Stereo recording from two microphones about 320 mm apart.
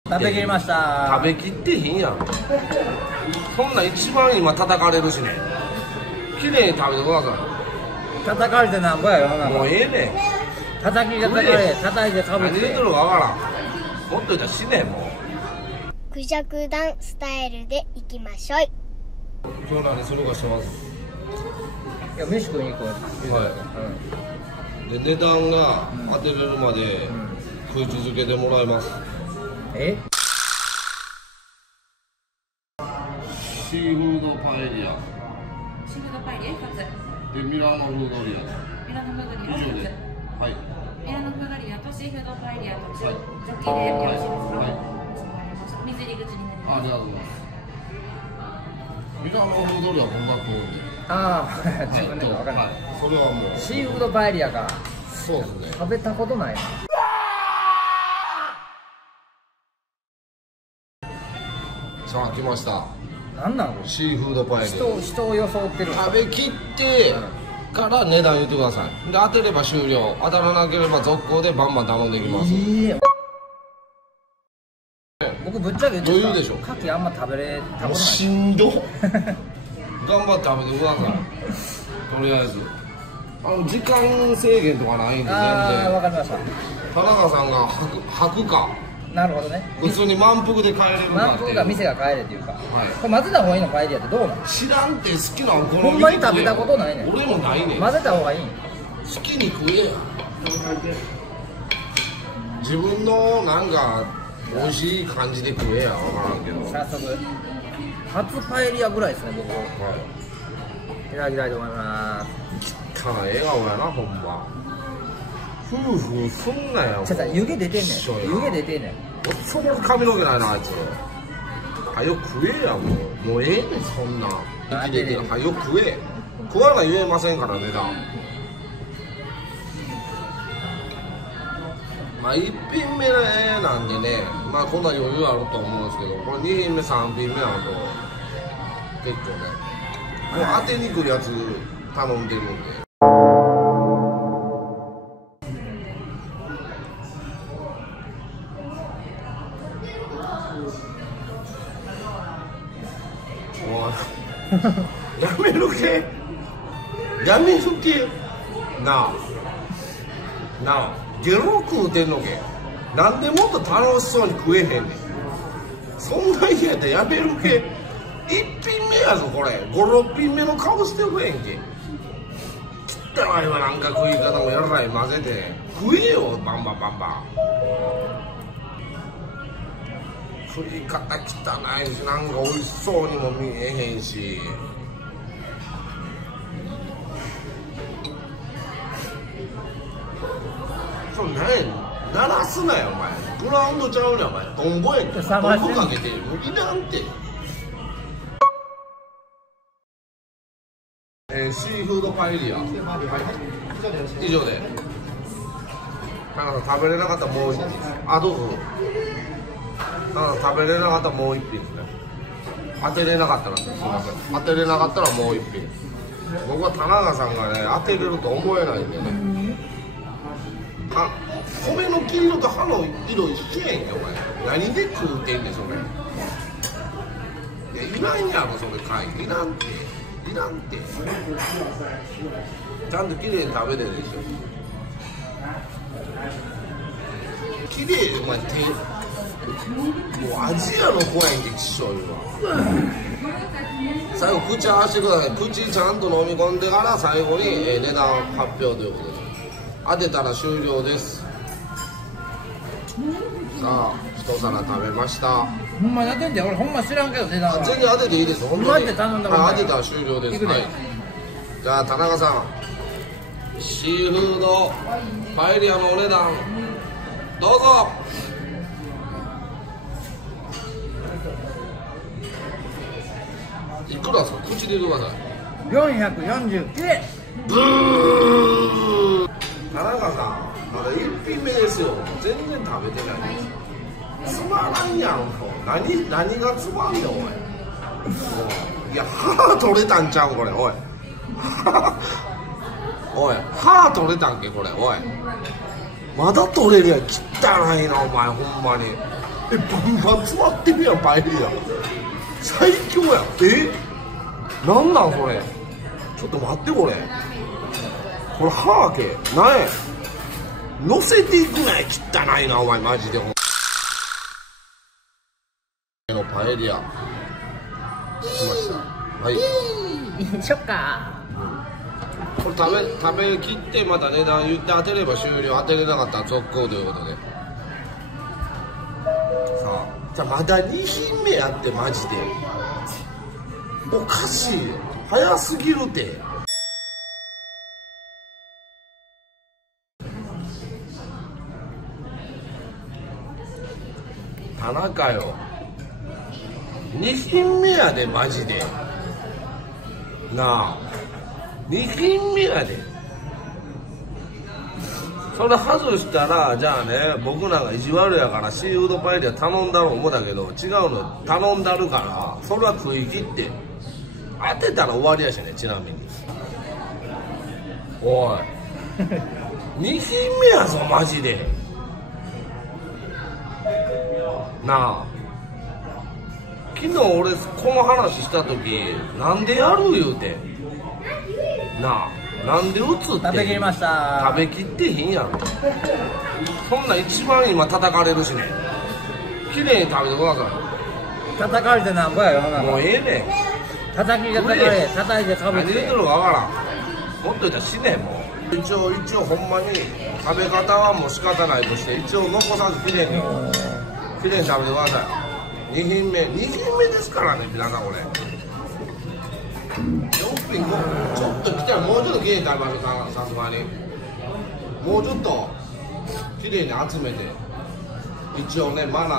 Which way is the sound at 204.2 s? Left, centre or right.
Centre.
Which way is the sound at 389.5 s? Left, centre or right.
Centre.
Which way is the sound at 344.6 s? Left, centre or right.
Centre.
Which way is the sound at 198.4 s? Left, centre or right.
Centre.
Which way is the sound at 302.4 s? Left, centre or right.
Centre.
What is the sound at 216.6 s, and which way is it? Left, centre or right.
A man's voice, centre.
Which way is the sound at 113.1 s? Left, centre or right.
Centre.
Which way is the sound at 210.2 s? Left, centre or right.
Centre.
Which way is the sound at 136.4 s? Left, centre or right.
Centre.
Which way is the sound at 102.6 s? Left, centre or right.
Centre.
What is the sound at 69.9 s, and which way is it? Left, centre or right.
A man's voice, centre.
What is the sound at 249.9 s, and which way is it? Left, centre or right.
Speech, centre.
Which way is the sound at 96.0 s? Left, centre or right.
Centre.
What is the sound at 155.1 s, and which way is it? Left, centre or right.
Music, centre.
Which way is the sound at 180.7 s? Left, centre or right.
Centre.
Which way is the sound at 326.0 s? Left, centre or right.
Centre.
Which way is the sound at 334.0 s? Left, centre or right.
Centre.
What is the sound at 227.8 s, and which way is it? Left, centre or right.
Speech, centre.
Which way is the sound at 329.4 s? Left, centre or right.
Centre.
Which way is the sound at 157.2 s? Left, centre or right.
Centre.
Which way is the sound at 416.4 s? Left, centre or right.
Centre.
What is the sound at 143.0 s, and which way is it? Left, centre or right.
Music, centre.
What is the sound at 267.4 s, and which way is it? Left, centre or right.
Music, centre.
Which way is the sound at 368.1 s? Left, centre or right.
Centre.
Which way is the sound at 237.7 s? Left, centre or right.
Centre.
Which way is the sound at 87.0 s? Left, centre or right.
Centre.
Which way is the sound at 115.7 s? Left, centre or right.
Centre.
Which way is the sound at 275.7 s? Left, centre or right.
Centre.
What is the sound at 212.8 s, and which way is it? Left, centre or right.
A man's voice, centre.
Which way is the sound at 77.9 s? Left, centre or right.
Centre.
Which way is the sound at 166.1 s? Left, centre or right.
Centre.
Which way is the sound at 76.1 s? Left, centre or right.
Centre.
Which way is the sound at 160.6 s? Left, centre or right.
Centre.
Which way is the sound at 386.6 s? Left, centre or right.
Centre.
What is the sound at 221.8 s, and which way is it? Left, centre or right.
A man's voice, centre.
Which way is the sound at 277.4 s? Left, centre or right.
Centre.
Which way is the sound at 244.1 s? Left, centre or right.
Centre.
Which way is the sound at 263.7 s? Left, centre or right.
Centre.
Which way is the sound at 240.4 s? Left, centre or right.
Centre.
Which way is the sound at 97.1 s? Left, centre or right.
Centre.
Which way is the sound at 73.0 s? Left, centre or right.
Centre.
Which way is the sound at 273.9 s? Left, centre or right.
Centre.